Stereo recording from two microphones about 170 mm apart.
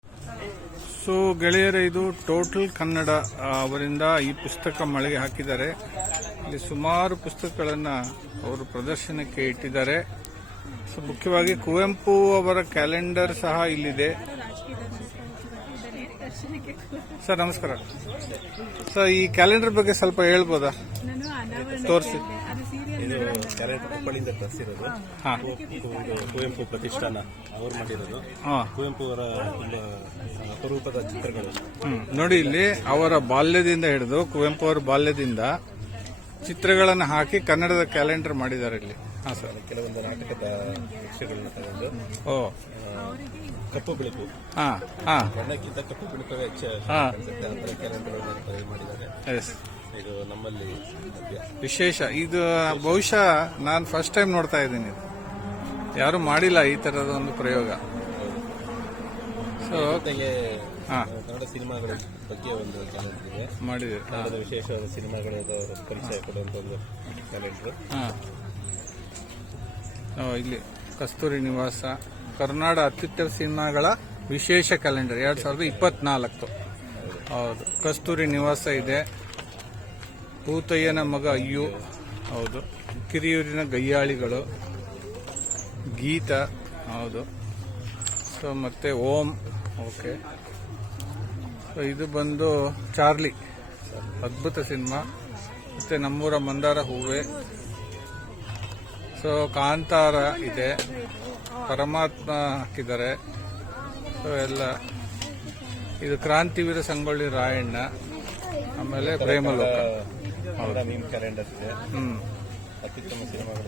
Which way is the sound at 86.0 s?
Centre (ahead or behind).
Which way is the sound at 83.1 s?
Centre (ahead or behind).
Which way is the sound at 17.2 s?
15° right (ahead or behind).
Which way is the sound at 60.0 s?
30° right (ahead or behind).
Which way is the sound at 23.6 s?
55° right (ahead or behind).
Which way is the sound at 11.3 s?
10° right (ahead or behind).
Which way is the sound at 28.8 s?
40° right (ahead or behind).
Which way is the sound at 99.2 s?
Centre (ahead or behind).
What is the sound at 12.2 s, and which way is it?
Speech, centre (ahead or behind).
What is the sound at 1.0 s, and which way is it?
Speech, 15° right (ahead or behind).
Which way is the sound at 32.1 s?
Centre (ahead or behind).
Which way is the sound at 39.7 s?
55° right (ahead or behind).